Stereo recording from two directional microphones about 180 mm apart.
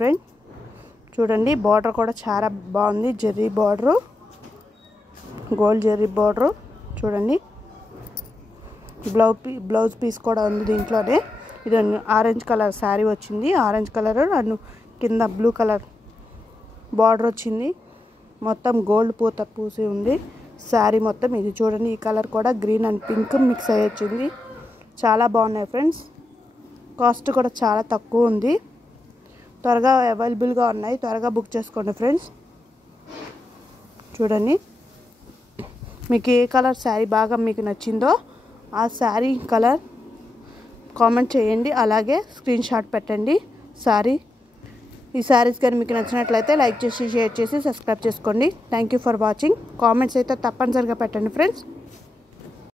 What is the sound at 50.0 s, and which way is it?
A woman's voice, 20° right (ahead or behind).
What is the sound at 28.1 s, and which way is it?
A woman's voice, 10° right (ahead or behind).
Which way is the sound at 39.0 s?
25° right (ahead or behind).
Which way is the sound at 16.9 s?
15° right (ahead or behind).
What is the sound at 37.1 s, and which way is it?
A woman's voice, centre (ahead or behind).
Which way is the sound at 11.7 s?
5° right (ahead or behind).